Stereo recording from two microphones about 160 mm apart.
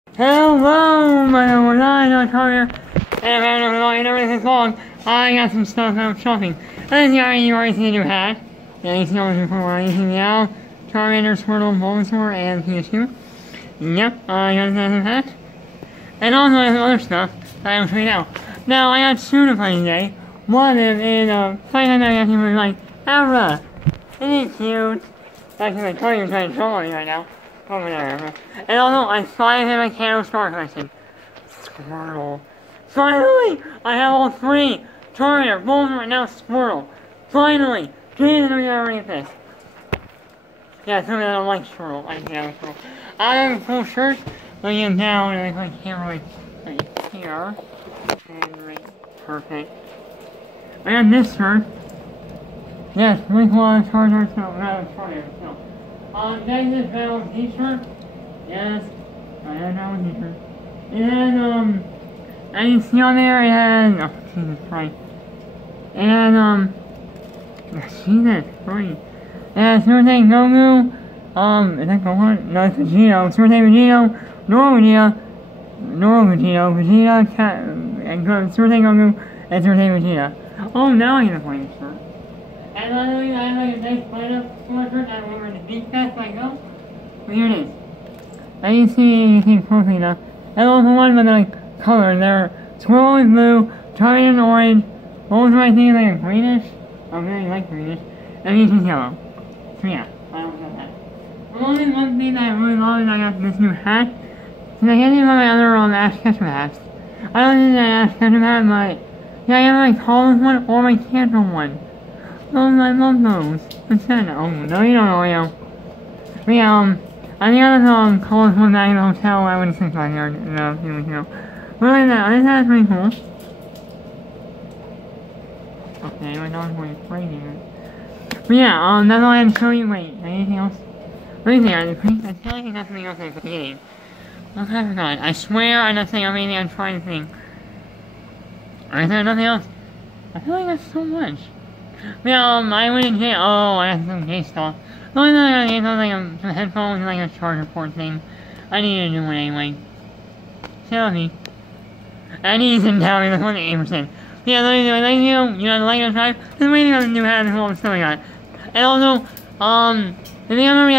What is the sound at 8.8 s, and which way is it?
Speech, 15° left (ahead or behind).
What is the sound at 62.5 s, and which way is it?
A man's voice, 5° right (ahead or behind).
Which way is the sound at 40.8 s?
5° left (ahead or behind).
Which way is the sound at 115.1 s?
5° left (ahead or behind).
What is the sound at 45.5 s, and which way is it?
Speech, 5° left (ahead or behind).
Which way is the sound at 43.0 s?
10° right (ahead or behind).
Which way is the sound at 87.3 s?
20° right (ahead or behind).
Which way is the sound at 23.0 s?
10° left (ahead or behind).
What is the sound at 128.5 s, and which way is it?
Speech, 10° left (ahead or behind).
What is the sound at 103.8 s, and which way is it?
A woman's voice, 10° left (ahead or behind).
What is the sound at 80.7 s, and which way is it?
Speech, centre (ahead or behind).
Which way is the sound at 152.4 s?
Centre (ahead or behind).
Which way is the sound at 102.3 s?
25° right (ahead or behind).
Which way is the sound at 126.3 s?
5° right (ahead or behind).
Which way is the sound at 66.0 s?
5° right (ahead or behind).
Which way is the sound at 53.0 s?
25° right (ahead or behind).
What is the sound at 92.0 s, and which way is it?
Speech, 35° right (ahead or behind).